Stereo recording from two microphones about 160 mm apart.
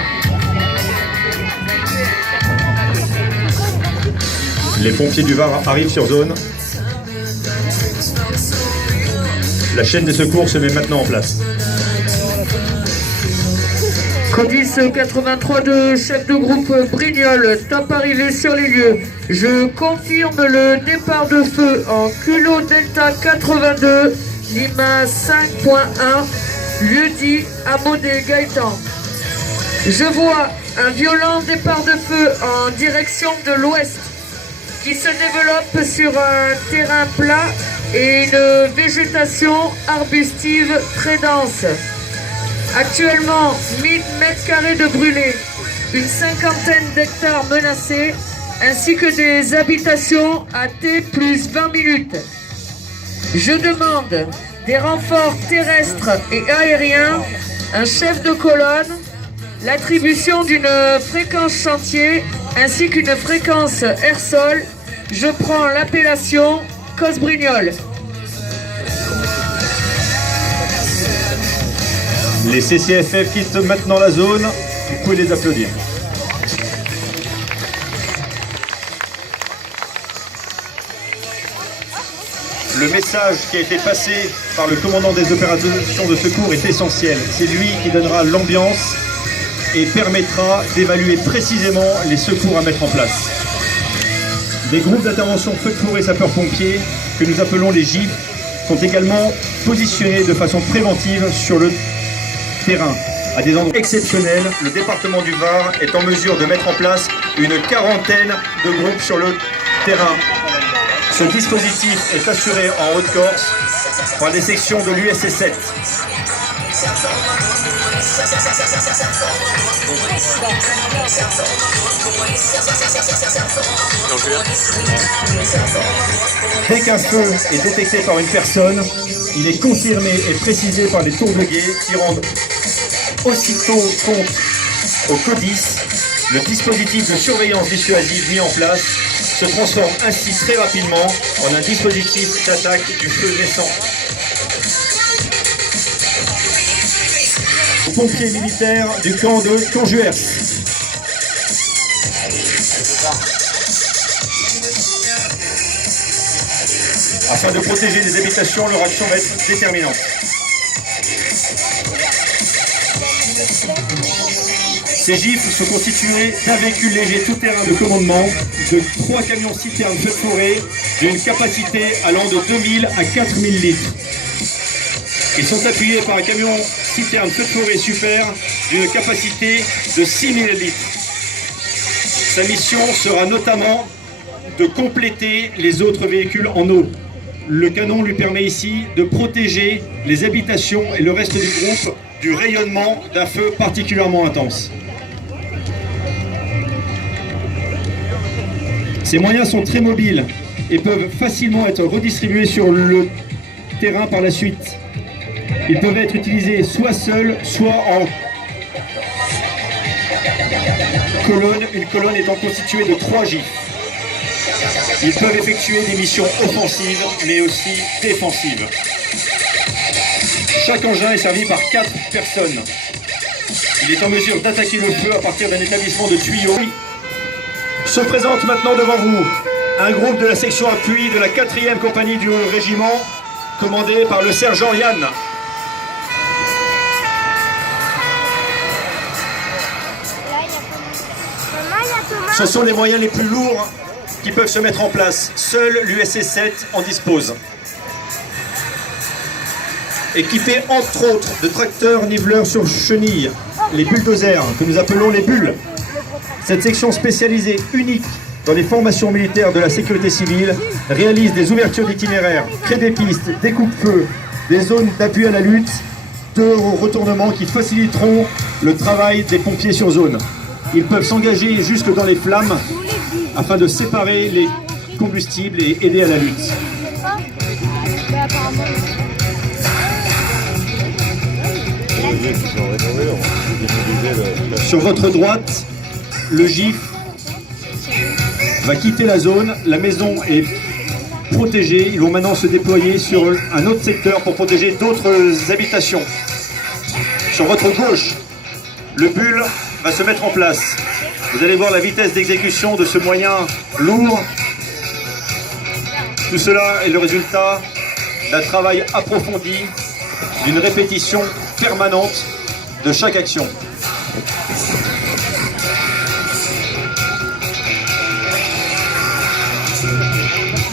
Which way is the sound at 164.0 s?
65° left (ahead or behind).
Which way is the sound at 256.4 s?
25° left (ahead or behind).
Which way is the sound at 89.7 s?
15° left (ahead or behind).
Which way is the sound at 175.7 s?
65° left (ahead or behind).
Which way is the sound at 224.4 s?
40° left (ahead or behind).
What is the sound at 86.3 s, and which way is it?
Speech, 15° left (ahead or behind).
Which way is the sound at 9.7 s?
10° left (ahead or behind).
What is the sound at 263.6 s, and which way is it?
Speech, 10° left (ahead or behind).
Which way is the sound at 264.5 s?
15° right (ahead or behind).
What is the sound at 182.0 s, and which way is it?
Music, 85° left.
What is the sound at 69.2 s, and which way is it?
Music, 15° left (ahead or behind).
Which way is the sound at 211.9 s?
70° left (ahead or behind).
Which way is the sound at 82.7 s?
25° left (ahead or behind).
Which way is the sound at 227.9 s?
35° right (ahead or behind).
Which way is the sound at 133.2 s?
35° left (ahead or behind).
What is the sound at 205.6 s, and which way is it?
Speech, 70° left (ahead or behind).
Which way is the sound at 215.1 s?
75° left (ahead or behind).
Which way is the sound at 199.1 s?
55° left (ahead or behind).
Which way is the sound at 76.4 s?
40° left (ahead or behind).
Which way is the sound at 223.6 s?
70° left (ahead or behind).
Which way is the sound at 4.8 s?
10° left (ahead or behind).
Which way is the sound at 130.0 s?
30° left (ahead or behind).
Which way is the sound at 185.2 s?
80° left.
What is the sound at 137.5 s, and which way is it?
Speech, 70° left (ahead or behind).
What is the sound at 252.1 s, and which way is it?
Speech, 40° left (ahead or behind).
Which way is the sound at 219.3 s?
70° left (ahead or behind).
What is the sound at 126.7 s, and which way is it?
Speech, 35° left (ahead or behind).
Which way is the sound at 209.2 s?
75° left (ahead or behind).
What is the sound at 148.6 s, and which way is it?
Speech, 55° left (ahead or behind).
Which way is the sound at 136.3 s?
60° left (ahead or behind).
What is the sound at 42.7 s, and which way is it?
Speech, 15° left (ahead or behind).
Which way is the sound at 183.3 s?
75° left (ahead or behind).